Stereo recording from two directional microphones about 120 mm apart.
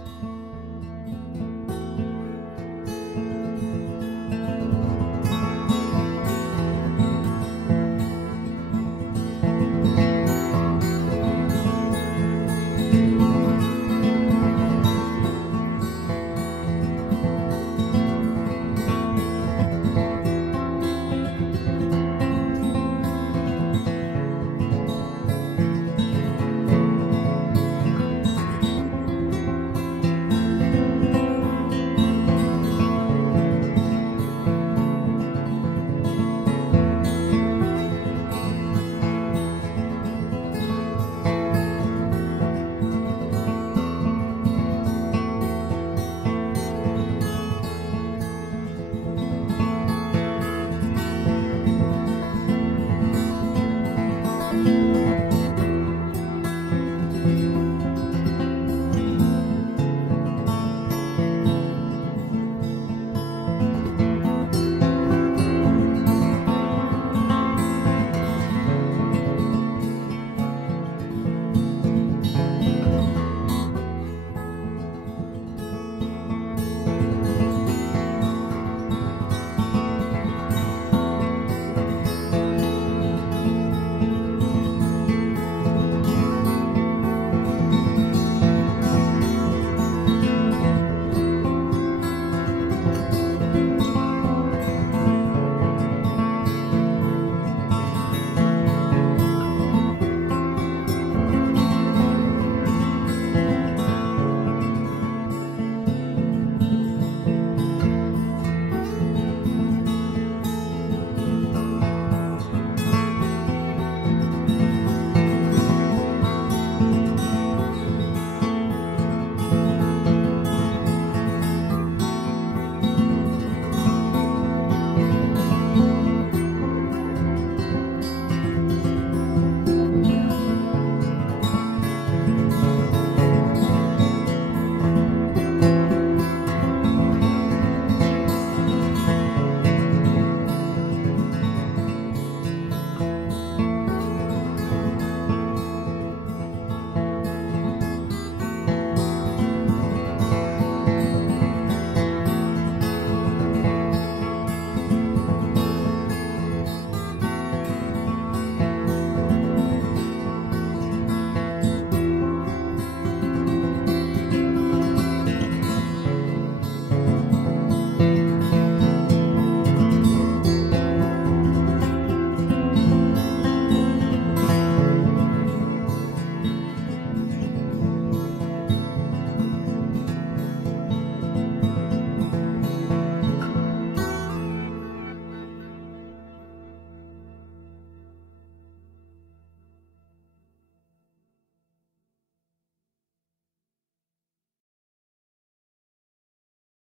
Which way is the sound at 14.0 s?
5° right (ahead or behind).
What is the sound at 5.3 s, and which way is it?
Music, centre (ahead or behind).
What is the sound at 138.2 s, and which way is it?
Music, centre (ahead or behind).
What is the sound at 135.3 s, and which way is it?
Music, 5° right (ahead or behind).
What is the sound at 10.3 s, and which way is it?
Music, centre (ahead or behind).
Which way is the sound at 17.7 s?
5° right (ahead or behind).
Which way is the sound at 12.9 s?
5° left (ahead or behind).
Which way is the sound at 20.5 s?
5° right (ahead or behind).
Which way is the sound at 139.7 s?
20° left (ahead or behind).